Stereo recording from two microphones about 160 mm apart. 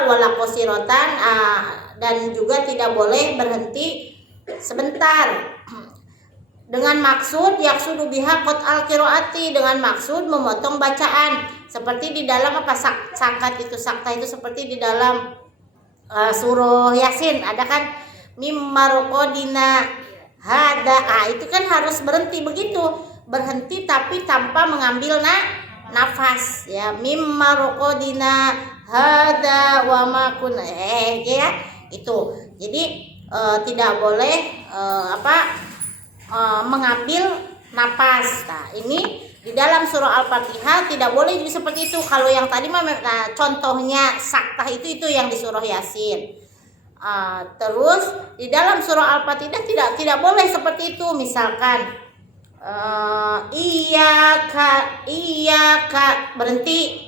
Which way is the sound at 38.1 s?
25° right (ahead or behind).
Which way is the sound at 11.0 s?
25° right (ahead or behind).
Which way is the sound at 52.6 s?
15° right (ahead or behind).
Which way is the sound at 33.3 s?
25° right (ahead or behind).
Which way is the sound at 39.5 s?
20° right (ahead or behind).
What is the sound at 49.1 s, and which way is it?
A woman's voice, 20° right (ahead or behind).